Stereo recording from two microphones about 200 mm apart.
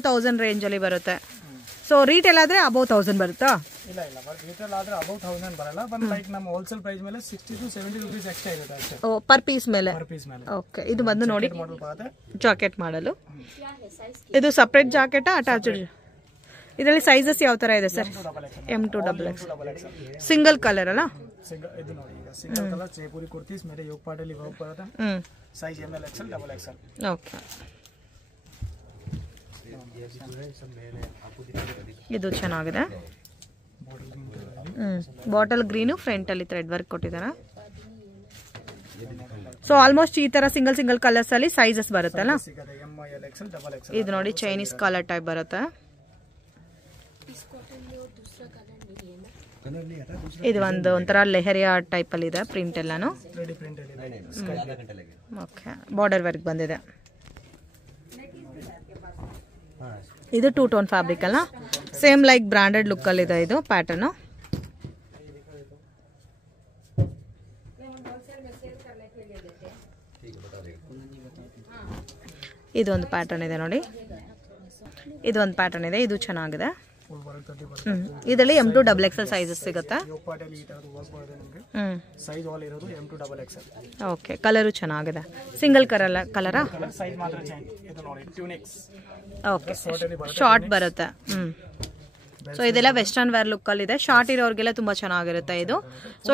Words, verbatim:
Thousand ರೇಂಜಲ್ಲಿ ಬರುತ್ತೆ. So retail ಆದರೆ ಅಬೌವ್ ತೌಸಂಡ್ ಬರುತ್ತಾ? ಇಲ್ಲ ಇಲ್ಲ, ರೀಟೇಲ್ ಆದರೆ ಅಬೌವ್ ತೌಸಂಡ್ ಬರಲ್ಲ. ಬಂದು ಲೈಕ್ ನಮ್ಮ ಹೋಲ್ಸೇಲ್ ಪ್ರೈಸ್ ಮೇಲೆ sixty to seventy rupees extra ಇರುತ್ತೆ ಅಷ್ಟೇ. ಓ, ಪರ್ ಪೀಸ್ ಮೇಲೆ? ಪರ್ ಪೀಸ್ ಮೇಲೆ. ಓಕೆ, ಇದು ಬಂದು ನೋಡಿ ಜಾಕೆಟ್ ಮಾಡಲು. ಇದು ಸಪ್ರೇಟ್ ಜಾಕೆಟಾ ಅಟ್ಯಾಚ್ಡ್? ಇದರಲ್ಲಿ ಸೈಜಸ್ ಯಾವ ತರ ಇದೆ sir? M to double X. Single colour ಅಲ್ಲ? ಇದು ನೋಡಿ, ಈಗ ಸಿಂಗಲ್ ಕಲರ್ ಜೈಪುರಿ ಕುರ್ತೀಸ್ ಮೇಲೆ ಯೋಗ ಪಾಟಲ್ಲಿ ವರ್ಕ್ ಬರುತ್ತೆ. Size M L X L double X L. Okay, ಇದು ಚೆನ್ನಾಗಿದೆ. ಬಾಟಲ್ ಗ್ರೀನು, ಫ್ರಂಟ್ ಅಲ್ಲಿ ಥ್ರೆಡ್ ವರ್ಕ್ ಕೊಟ್ಟಿದ್ದಾರೆ. ಸೊ ಆಲ್ಮೋಸ್ಟ್ ಈ ತರ ಸಿಂಗಲ್ ಸಿಂಗಲ್ ಕಲರ್ಸ್ ಅಲ್ಲಿ ಸೈಜಸ್ ಬರುತ್ತಲ್ಲ. ಇದು ನೋಡಿ ಚೈನೀಸ್ ಕಲರ್ ಟೈಪ್ ಬರುತ್ತೆ. ಇದು ಒಂದು ಒಂಥರ ಲೆಹರಿಯಾ ಟೈಪ್ ಅಲ್ಲಿ ಇದೆ, ಪ್ರಿಂಟ್ ಎಲ್ಲಾನು. ಓಕೆ, ಬಾರ್ಡರ್ ವರ್ಕ್ ಬಂದಿದೆ. ಇದು ಟೂ ಟೋನ್ ಫ್ಯಾಬ್ರಿಕ್ ಅಲ್ಲ, ಸೇಮ್ ಲೈಕ್ ಬ್ರಾಂಡೆಡ್ ಲುಕ್ ಅಲ್ಲಿ ಇದೆ ಇದು ಪ್ಯಾಟರ್ನ್. ಇದೊಂದು ಪ್ಯಾಟರ್ನ್ ಇದೆ ನೋಡಿ, ಇದೊಂದು ಪ್ಯಾಟರ್ನ್ ಇದೆ, ಇದು ಚೆನ್ನಾಗಿದೆ. ಹ್ಮ್, ಇದರಲ್ಲಿ M to double XL sizes ಸಿಗುತ್ತೆ. ಹ್ಮ್, ಸೈಜ್ ಆಲ್ ಇರೋದು M to double XL. Okay, colour ಚೆನ್ನಾಗಿದೆ. Single colour ಕಲರಾ? ಸೈಜ್ ಮಾತ್ರ ಚೇಂಜ್. ಇದು ನೋಡಿ ಟ್ಯೂನಿಕ್ಸ್. ಓಕೆ, ಶಾರ್ಟ್ ಬರುತ್ತೆ. ಹ್ಮ್, ಸೊ ಇದೆಲ್ಲ ವೆಸ್ಟರ್ನ್ ವೇರ್ ಲುಕ್ ಅಲ್ಲಿ ಇದೆ. ಶಾರ್ಟ್ ಇರೋರಿಗೆಲ್ಲ ತುಂಬಾ ಚೆನ್ನಾಗಿರುತ್ತೆ ಇದು. ಸೊ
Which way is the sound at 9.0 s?
20° left (ahead or behind).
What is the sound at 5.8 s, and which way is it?
Speech, 5° left (ahead or behind).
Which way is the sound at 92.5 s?
Centre (ahead or behind).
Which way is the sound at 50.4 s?
Centre (ahead or behind).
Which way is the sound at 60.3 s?
10° right (ahead or behind).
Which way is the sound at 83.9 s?
Centre (ahead or behind).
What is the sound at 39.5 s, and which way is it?
Speech, 10° left (ahead or behind).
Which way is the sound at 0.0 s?
15° left (ahead or behind).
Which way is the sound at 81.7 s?
5° left (ahead or behind).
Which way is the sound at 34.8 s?
20° left (ahead or behind).